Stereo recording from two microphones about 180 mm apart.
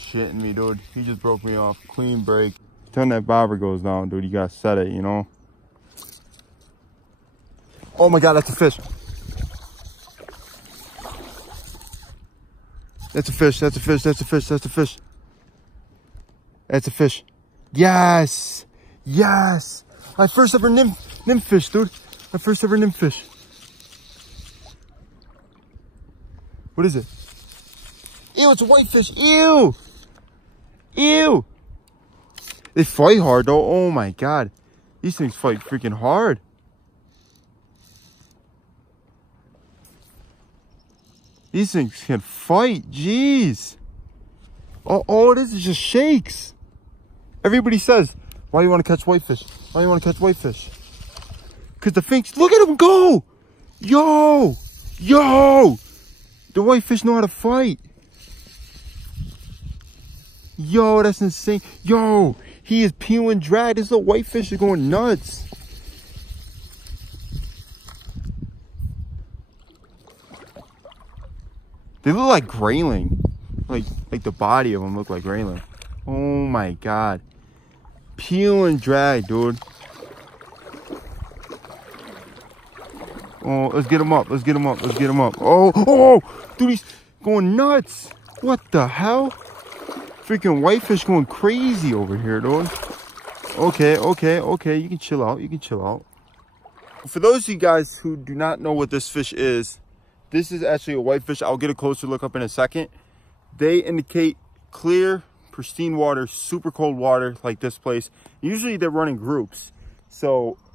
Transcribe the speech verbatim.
shitting me, dude. He just broke me off. Clean break. Turn that bobber goes down, dude. You gotta set it, you know. Oh my god, that's a fish. That's a fish, that's a fish, that's a fish, that's a fish. That's a fish. Yes! Yes! My first ever nymph, nymph fish, dude. My first ever nymph fish. What is it? Ew, it's a whitefish. Ew! Ew! They fight hard though. Oh my god. These things fight freaking hard. These things can fight. Jeez. Oh, all it is is just shakes. Everybody says, why do you want to catch whitefish? Why do you want to catch whitefish? Because the finks, look at them go. Yo. Yo. The whitefish know how to fight. Yo, that's insane. Yo, he is peeling drag. This little whitefish is going nuts. They look like grayling. Like, like the body of them look like grayling. Oh my god. Peel and drag, dude. Oh, let's get him up. Let's get him up. Let's get him up. Oh, oh, dude, he's going nuts. What the hell? Freaking whitefish going crazy over here, dude. Okay, okay, okay. You can chill out. You can chill out. For those of you guys who do not know what this fish is, this is actually a whitefish. I'll get a closer look up in a second. They indicate clear, pristine water, super cold water like this place. Usually they're running groups. So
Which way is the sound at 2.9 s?
5° left (ahead or behind).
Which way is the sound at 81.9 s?
Centre (ahead or behind).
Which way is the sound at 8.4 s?
10° right (ahead or behind).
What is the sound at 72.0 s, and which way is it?
Speech, centre (ahead or behind).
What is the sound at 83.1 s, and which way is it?
Boat, 25° left (ahead or behind).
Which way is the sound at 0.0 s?
30° right (ahead or behind).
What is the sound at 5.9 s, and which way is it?
Boat, 20° left (ahead or behind).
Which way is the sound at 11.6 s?
20° right (ahead or behind).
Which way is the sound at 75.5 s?
10° left (ahead or behind).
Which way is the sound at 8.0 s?
20° right (ahead or behind).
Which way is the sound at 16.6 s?
Centre (ahead or behind).